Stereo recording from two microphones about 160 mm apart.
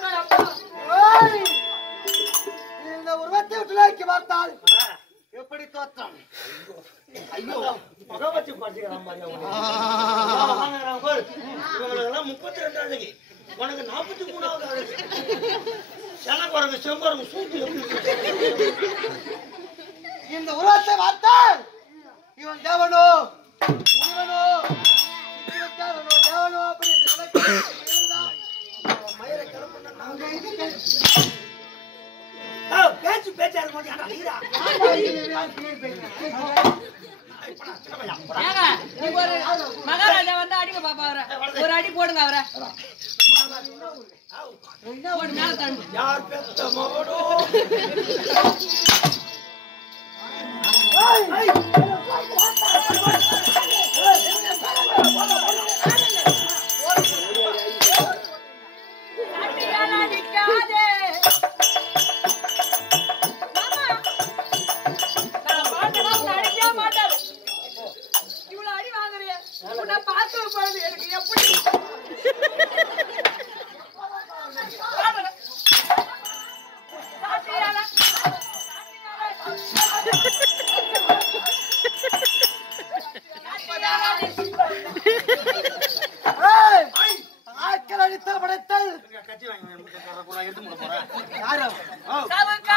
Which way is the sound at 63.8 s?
5° left (ahead or behind).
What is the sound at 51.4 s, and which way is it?
Music, 25° left (ahead or behind).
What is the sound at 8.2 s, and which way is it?
Speech, 20° right (ahead or behind).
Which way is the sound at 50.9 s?
15° left (ahead or behind).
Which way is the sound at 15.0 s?
65° right (ahead or behind).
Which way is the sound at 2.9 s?
Centre (ahead or behind).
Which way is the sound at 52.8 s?
10° left (ahead or behind).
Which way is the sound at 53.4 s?
30° left (ahead or behind).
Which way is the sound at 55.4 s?
15° left (ahead or behind).